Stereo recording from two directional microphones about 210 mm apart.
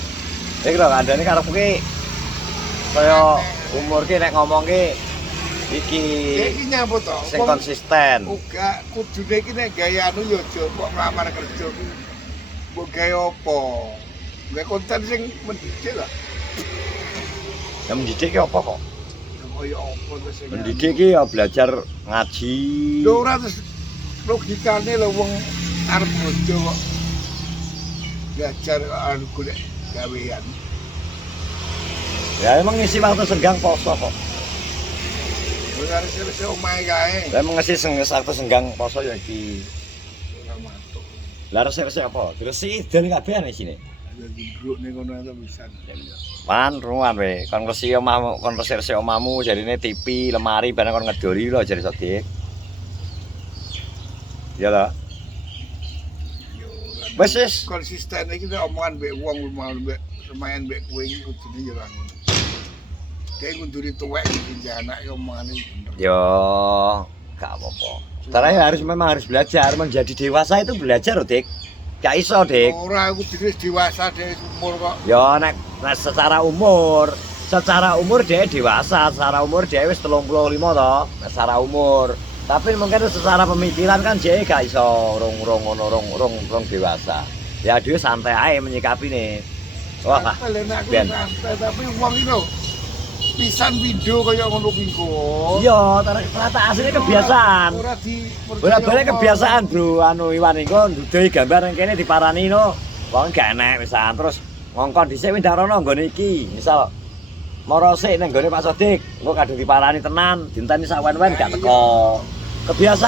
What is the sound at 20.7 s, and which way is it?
Speech, centre (ahead or behind).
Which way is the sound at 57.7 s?
20° left (ahead or behind).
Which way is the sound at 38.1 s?
30° left (ahead or behind).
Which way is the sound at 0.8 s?
5° right (ahead or behind).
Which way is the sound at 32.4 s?
10° right (ahead or behind).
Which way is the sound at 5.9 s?
Centre (ahead or behind).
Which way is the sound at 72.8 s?
20° left (ahead or behind).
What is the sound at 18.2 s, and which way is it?
Speech, 5° right (ahead or behind).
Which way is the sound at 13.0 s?
15° left (ahead or behind).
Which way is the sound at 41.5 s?
20° right (ahead or behind).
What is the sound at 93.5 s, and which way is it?
Speech, 25° left (ahead or behind).